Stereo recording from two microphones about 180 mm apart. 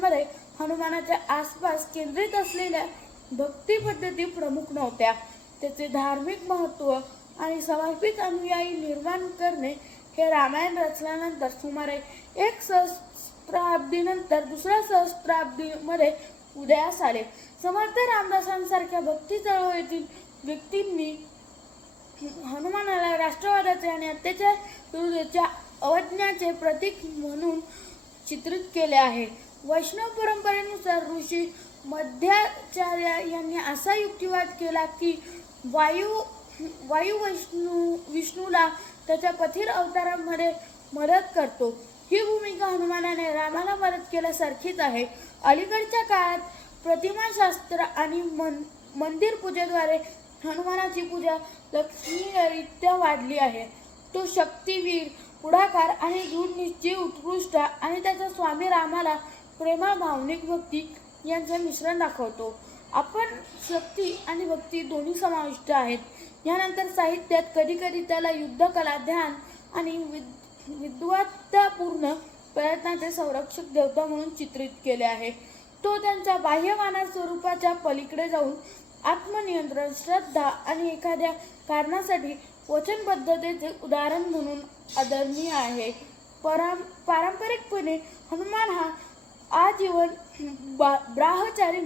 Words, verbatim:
मध्ये हनुमानाच्या आसपास केंद्रित असलेल्या भक्ती पद्धती प्रमुख नव्हत्या. त्याचे धार्मिक महत्त्व आणि समर्पित अनुयायी निर्माण करणे हे रामायण रचल्यानंतर सुमारे एक सहस्त्राब्दीनंतर दुसऱ्या सहस्त्राब्दीमध्ये उदयास आले. समर्थ रामदासांसारख्या भक्ती चळवळीतील व्यक्तींनी हनुमानाला राष्ट्रवादाचे आणि अत्याचार विरुद्धच्या अवज्ञाचे प्रतीक म्हणून चित्रित केले आहे. वैष्णव परंपरेनुसार ऋषी मध्वाचार्य यांनी असा युक्तिवाद केला की वायू वायू विष्णू विष्णूला त्याच्या पथिर अवतारामध्ये मदत करतो. ही भूमिका हनुमानाने रामाला मदत केल्यासारखीच आहे. अलीकडच्या काळात प्रतिमाशास्त्र आणि मन मंदिर पूजेद्वारे हनुमानाची पूजा लक्षणीयरित्या वाढली आहे. तो शक्तिवीर, पुढाकार आणि दृढ निश्चय, उत्कृष्ट आणि त्याचा स्वामी रामाला प्रेमळ भावनिक भक्ती यांचे मिश्रण दाखवतो. आपण शक्ती आणि भक्ती दोन्ही समाविष्ट आहेत. यानंतर साहित्यात कधीकधी त्याला युद्धकला, ध्यान आणि विद्वत्तापूर्ण प्रयत्नाचे संरक्षक देवता म्हणून चित्रित केले आहे. तो त्यांच्या बाह्य वानर स्वरूपाच्या पलीकडे जाऊन आत्मनियंत्रण, श्रद्धा आणि एखाद्या कारणासाठी वचनबद्धतेचे उदाहरण म्हणून आदरणीय आहे. परं पारंपरिकपणे हनुमान हा आजीवन ब्राह्मचारी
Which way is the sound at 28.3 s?
10° left (ahead or behind).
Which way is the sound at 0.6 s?
10° left (ahead or behind).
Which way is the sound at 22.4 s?
5° left (ahead or behind).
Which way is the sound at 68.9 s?
10° left (ahead or behind).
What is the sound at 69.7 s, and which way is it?
A woman's voice, 10° left (ahead or behind).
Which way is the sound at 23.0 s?
5° left (ahead or behind).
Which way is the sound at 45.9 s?
10° left (ahead or behind).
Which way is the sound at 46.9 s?
10° left (ahead or behind).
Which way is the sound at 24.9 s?
5° left (ahead or behind).